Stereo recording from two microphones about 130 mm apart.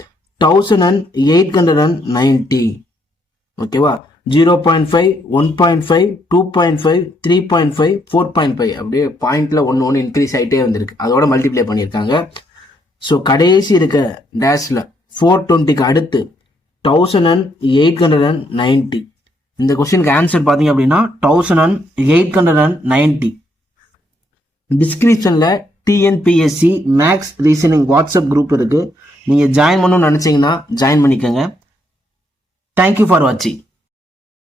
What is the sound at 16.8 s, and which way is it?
Speech, 45° left (ahead or behind).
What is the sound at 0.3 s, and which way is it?
Speech, 35° left (ahead or behind).